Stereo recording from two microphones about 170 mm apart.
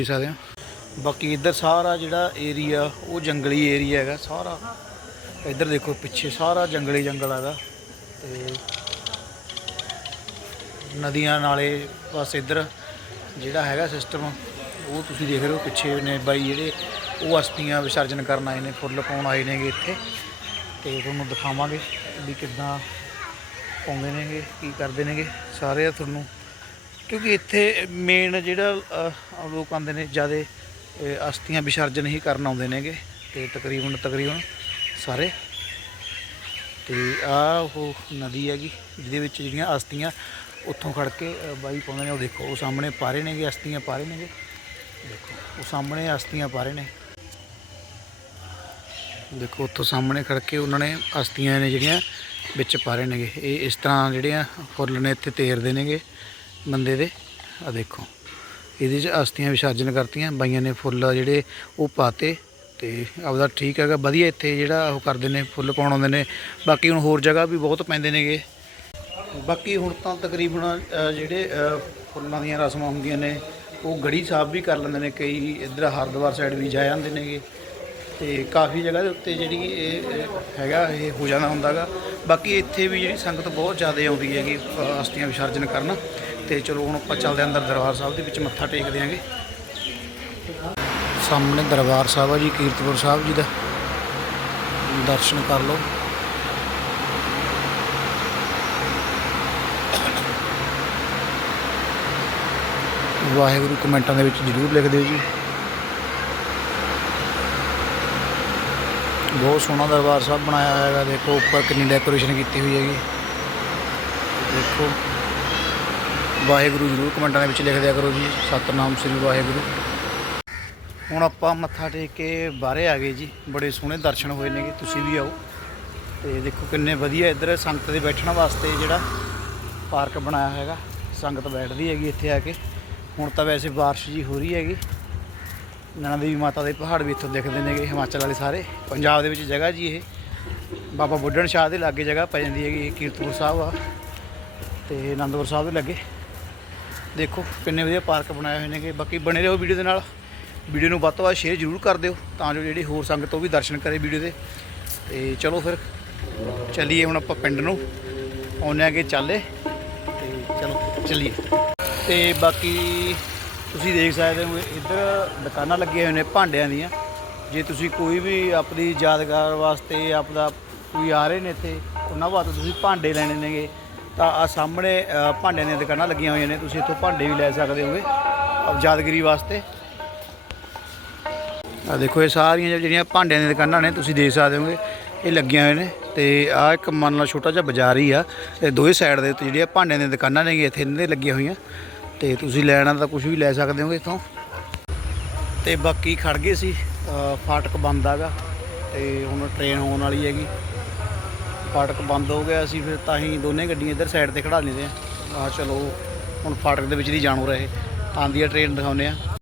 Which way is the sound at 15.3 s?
5° left (ahead or behind).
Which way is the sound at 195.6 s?
Centre (ahead or behind).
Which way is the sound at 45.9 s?
15° left (ahead or behind).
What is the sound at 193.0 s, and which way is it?
A man's voice, 20° right (ahead or behind).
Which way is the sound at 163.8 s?
5° left (ahead or behind).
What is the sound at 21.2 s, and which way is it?
Speech, 15° left (ahead or behind).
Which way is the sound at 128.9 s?
20° left (ahead or behind).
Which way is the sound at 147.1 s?
5° left (ahead or behind).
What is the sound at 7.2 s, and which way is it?
Speech, 20° left (ahead or behind).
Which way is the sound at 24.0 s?
Centre (ahead or behind).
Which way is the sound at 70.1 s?
Centre (ahead or behind).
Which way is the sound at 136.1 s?
Centre (ahead or behind).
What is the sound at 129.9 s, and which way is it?
Speech, 10° left (ahead or behind).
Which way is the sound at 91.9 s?
5° left (ahead or behind).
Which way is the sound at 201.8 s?
5° left (ahead or behind).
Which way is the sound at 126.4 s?
10° left (ahead or behind).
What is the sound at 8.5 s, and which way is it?
Typing, 65° right (ahead or behind).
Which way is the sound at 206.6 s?
5° left (ahead or behind).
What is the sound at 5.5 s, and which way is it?
Speech, 10° left (ahead or behind).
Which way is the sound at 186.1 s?
10° right (ahead or behind).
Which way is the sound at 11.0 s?
5° left (ahead or behind).